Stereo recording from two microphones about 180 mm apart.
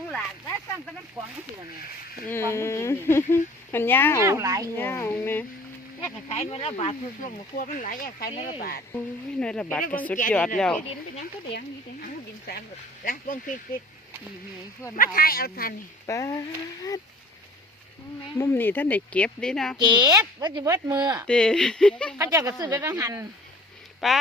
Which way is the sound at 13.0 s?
50° left (ahead or behind).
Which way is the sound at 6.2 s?
35° left (ahead or behind).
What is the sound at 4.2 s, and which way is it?
A woman's voice, 15° right (ahead or behind).